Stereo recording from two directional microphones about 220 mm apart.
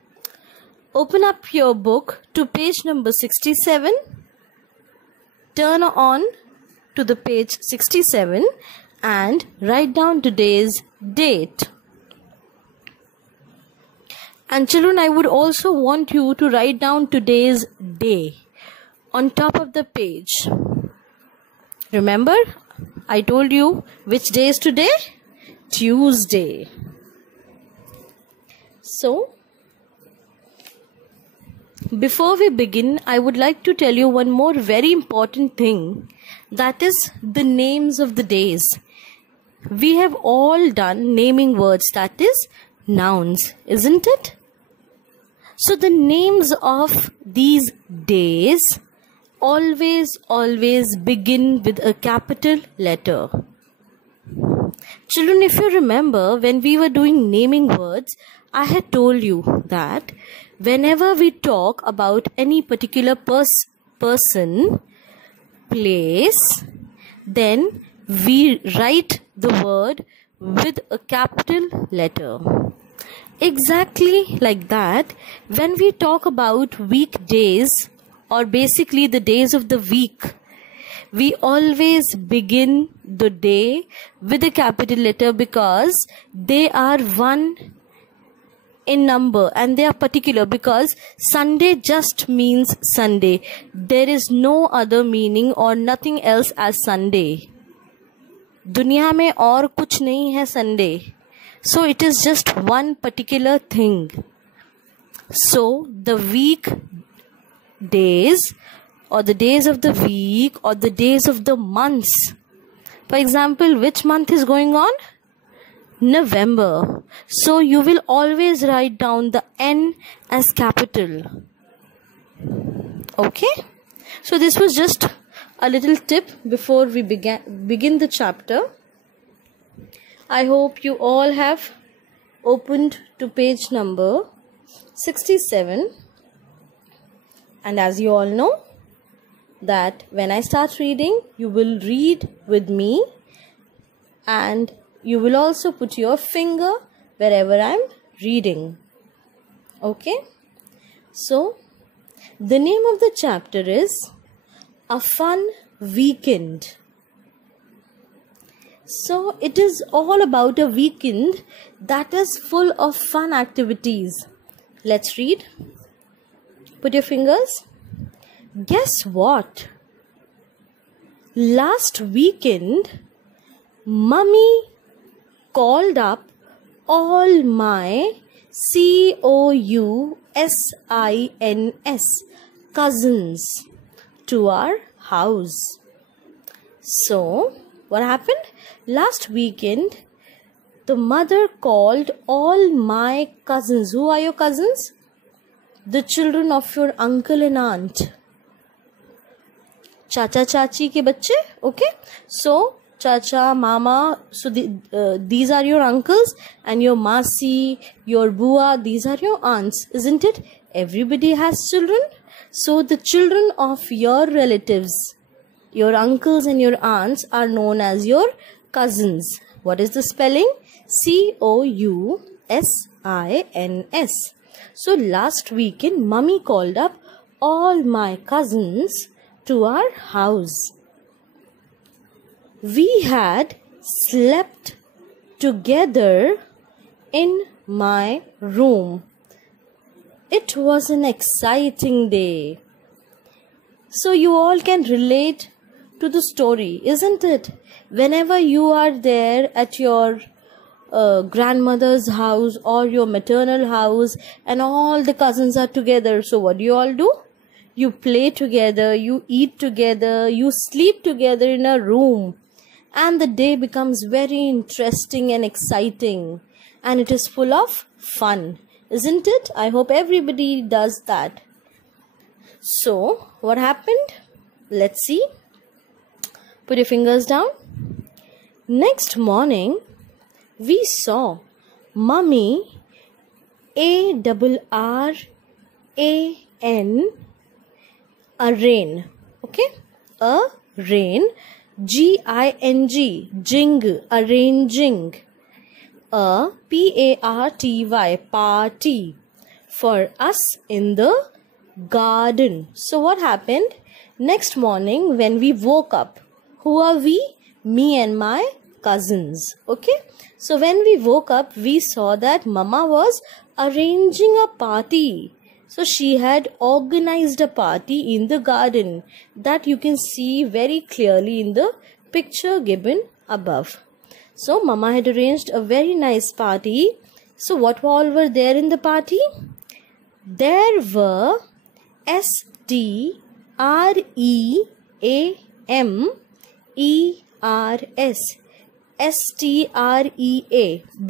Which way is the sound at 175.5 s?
30° right (ahead or behind).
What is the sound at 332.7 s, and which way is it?
A woman's voice, 35° right (ahead or behind).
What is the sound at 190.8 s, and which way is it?
A woman's voice, 30° right (ahead or behind).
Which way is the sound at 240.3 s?
25° right (ahead or behind).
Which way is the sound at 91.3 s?
50° right (ahead or behind).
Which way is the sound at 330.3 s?
35° right (ahead or behind).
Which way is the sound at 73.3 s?
50° right (ahead or behind).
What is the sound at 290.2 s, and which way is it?
A woman's voice, 35° right (ahead or behind).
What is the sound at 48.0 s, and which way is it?
Speech, 50° right (ahead or behind).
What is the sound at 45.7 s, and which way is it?
Speech, 50° right (ahead or behind).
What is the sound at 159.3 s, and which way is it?
A woman's voice, 30° right (ahead or behind).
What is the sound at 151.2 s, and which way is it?
Speech, 25° right (ahead or behind).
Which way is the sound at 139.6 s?
30° right (ahead or behind).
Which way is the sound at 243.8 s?
25° right (ahead or behind).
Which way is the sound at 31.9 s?
40° right (ahead or behind).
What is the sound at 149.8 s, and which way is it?
Speech, 30° right (ahead or behind).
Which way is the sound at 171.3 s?
30° right (ahead or behind).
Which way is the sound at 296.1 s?
35° right (ahead or behind).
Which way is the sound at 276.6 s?
30° right (ahead or behind).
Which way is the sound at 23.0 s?
50° right (ahead or behind).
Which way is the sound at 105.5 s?
50° right (ahead or behind).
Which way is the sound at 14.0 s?
45° right (ahead or behind).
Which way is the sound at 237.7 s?
30° right (ahead or behind).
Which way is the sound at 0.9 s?
45° right (ahead or behind).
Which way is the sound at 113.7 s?
45° right (ahead or behind).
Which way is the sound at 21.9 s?
45° right (ahead or behind).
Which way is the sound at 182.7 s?
25° right (ahead or behind).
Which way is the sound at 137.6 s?
35° right (ahead or behind).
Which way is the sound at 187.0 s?
35° right (ahead or behind).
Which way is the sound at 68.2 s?
50° right (ahead or behind).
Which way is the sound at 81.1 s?
50° right (ahead or behind).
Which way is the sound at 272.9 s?
35° right (ahead or behind).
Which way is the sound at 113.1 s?
45° right (ahead or behind).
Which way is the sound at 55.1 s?
50° right (ahead or behind).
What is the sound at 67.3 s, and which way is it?
Speech, 50° right (ahead or behind).